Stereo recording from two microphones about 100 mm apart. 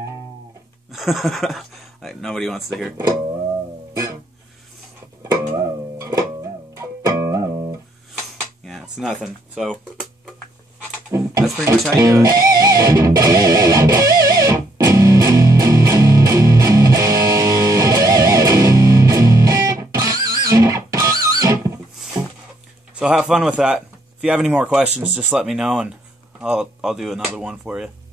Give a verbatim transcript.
Like, nobody wants to hear. Yeah, it's nothing. So that's pretty much how you do it. So have fun with that. If you have any more questions, just let me know and I'll I'll do another one for you.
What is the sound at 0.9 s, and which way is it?
Speech, centre (ahead or behind).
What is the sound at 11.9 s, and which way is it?
Speech, 35° right (ahead or behind).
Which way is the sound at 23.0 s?
5° right (ahead or behind).